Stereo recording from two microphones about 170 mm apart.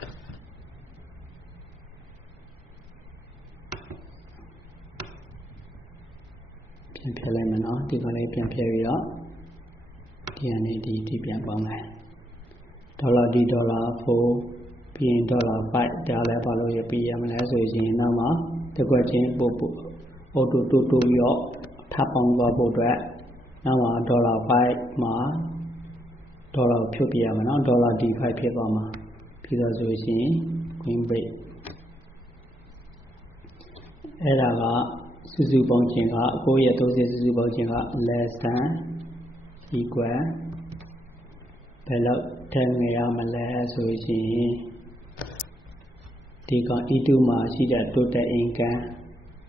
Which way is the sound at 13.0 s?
15° left (ahead or behind).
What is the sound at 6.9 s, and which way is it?
Speech, 15° left (ahead or behind).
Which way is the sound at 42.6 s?
15° left (ahead or behind).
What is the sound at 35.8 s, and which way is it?
Speech, 15° left (ahead or behind).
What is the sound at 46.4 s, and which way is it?
Speech, 10° left (ahead or behind).